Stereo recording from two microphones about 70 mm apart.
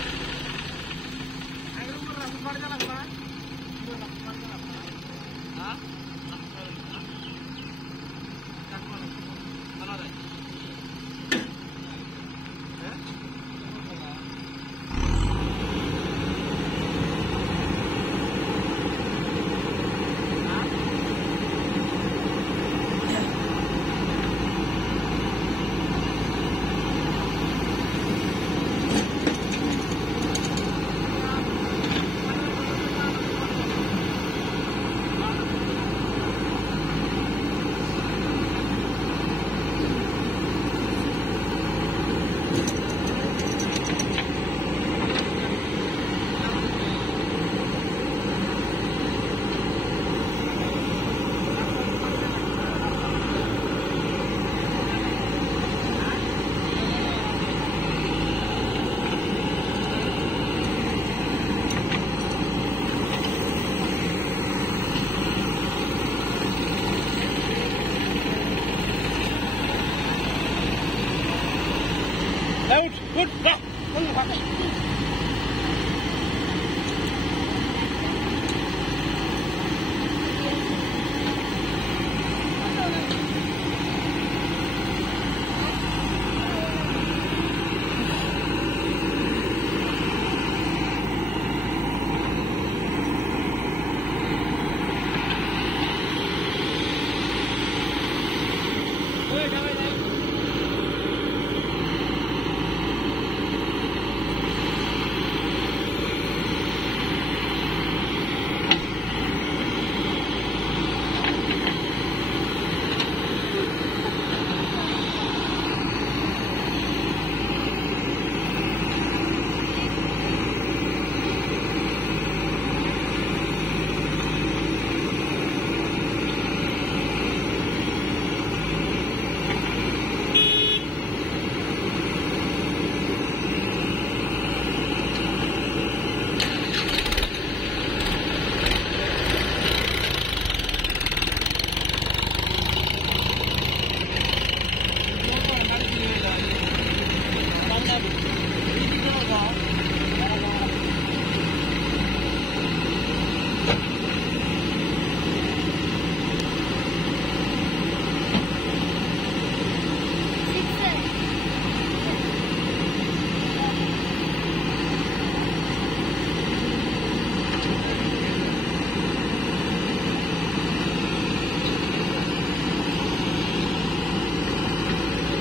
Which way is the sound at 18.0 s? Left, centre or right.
Right.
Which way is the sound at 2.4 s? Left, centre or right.
Left.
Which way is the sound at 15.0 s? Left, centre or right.
Centre.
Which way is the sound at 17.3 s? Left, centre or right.
Right.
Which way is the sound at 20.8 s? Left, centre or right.
Right.